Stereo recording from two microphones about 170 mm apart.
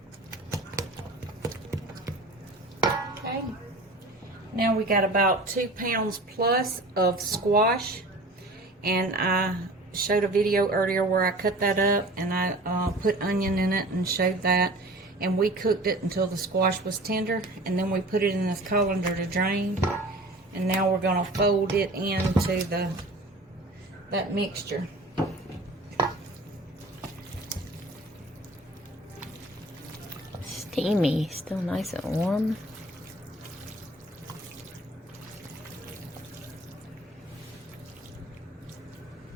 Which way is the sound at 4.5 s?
60° right (ahead or behind).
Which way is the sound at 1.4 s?
20° right (ahead or behind).